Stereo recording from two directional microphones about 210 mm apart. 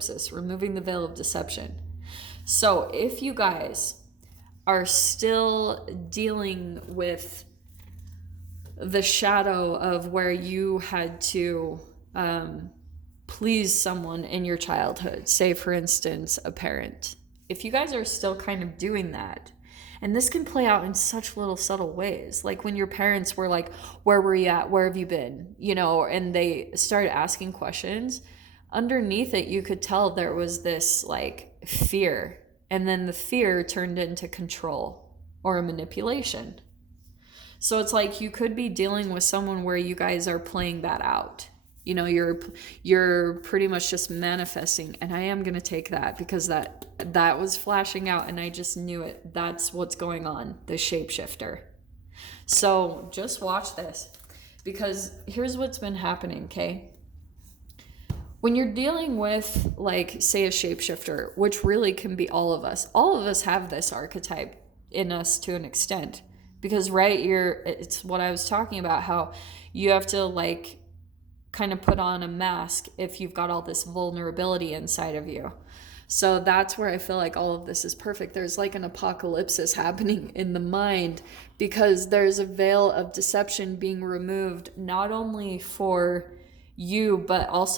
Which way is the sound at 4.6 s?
35° right (ahead or behind).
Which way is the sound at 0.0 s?
20° right (ahead or behind).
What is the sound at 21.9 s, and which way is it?
A woman's voice, 35° right (ahead or behind).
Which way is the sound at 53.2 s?
20° right (ahead or behind).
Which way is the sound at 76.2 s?
50° right (ahead or behind).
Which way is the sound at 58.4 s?
25° right (ahead or behind).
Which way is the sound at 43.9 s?
55° right (ahead or behind).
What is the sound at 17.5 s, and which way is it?
A woman's voice, 30° right (ahead or behind).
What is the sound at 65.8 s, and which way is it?
Speech, 25° right (ahead or behind).